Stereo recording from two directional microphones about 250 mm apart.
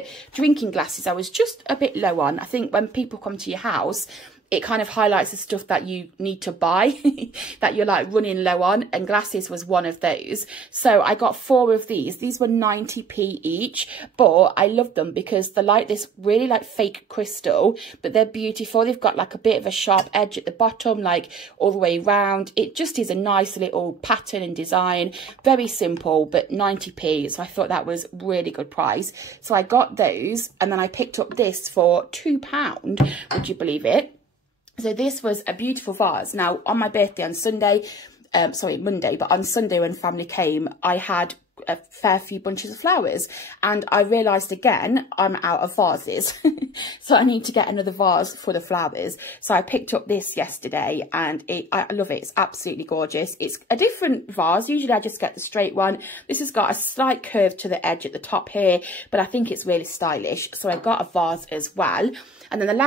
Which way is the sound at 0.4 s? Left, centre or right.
Centre.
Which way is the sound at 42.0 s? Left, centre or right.
Centre.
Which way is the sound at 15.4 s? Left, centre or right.
Centre.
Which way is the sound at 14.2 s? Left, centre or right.
Centre.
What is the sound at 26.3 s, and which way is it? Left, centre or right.
A woman's voice, centre.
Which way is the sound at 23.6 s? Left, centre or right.
Left.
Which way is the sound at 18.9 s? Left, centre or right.
Left.